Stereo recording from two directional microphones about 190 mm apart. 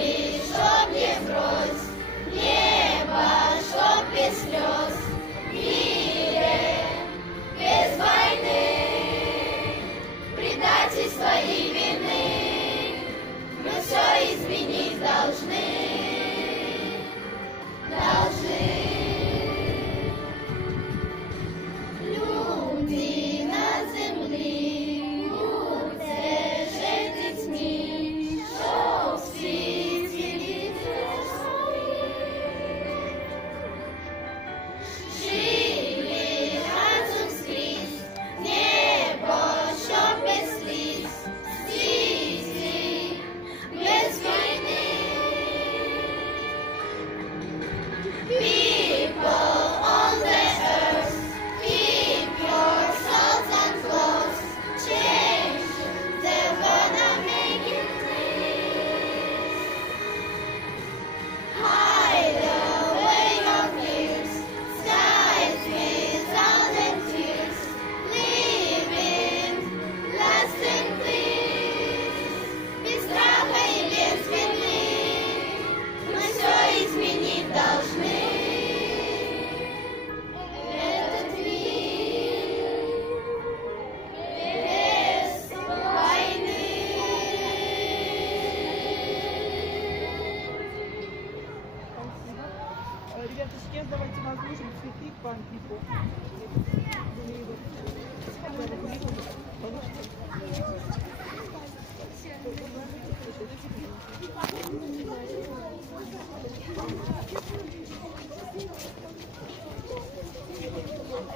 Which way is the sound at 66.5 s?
25° left (ahead or behind).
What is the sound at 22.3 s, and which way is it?
Music, 30° left (ahead or behind).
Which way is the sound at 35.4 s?
30° left (ahead or behind).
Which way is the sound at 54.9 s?
25° left (ahead or behind).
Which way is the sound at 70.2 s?
35° left (ahead or behind).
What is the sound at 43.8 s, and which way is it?
Child singing, 30° left (ahead or behind).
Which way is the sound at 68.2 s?
25° left (ahead or behind).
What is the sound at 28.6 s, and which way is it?
Crowd, 30° left (ahead or behind).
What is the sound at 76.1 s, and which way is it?
Music, 30° left (ahead or behind).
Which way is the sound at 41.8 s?
30° left (ahead or behind).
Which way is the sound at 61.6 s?
20° left (ahead or behind).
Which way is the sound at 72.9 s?
35° left (ahead or behind).